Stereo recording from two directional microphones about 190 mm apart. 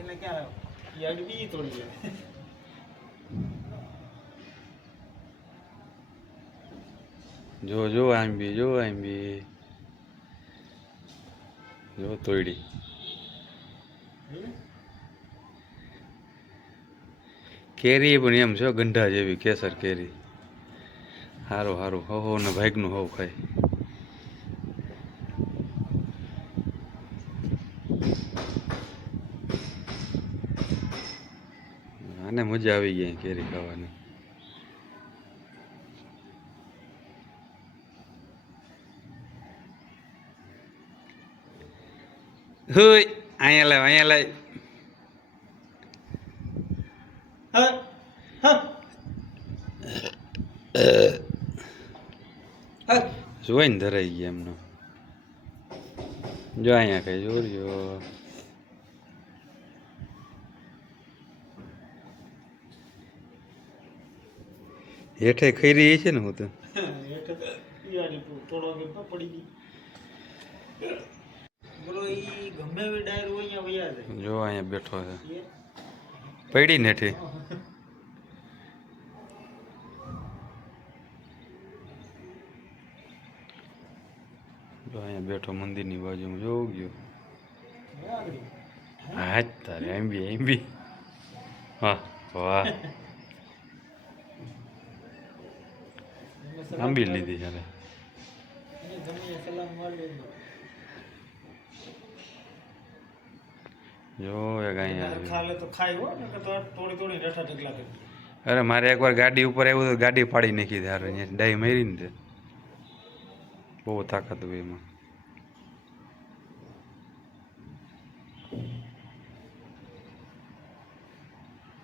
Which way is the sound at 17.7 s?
5° right (ahead or behind).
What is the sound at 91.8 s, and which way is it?
Speech, 5° right (ahead or behind).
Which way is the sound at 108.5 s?
10° right (ahead or behind).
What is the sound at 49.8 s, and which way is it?
Burping, centre (ahead or behind).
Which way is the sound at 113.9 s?
10° right (ahead or behind).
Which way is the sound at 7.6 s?
Centre (ahead or behind).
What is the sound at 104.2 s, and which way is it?
A man's voice, 5° right (ahead or behind).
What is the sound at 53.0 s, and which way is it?
A man's voice, centre (ahead or behind).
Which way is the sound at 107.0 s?
45° right (ahead or behind).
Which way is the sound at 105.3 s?
50° right (ahead or behind).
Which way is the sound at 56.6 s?
5° left (ahead or behind).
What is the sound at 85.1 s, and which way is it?
Speech, 5° left (ahead or behind).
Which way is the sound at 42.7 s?
5° right (ahead or behind).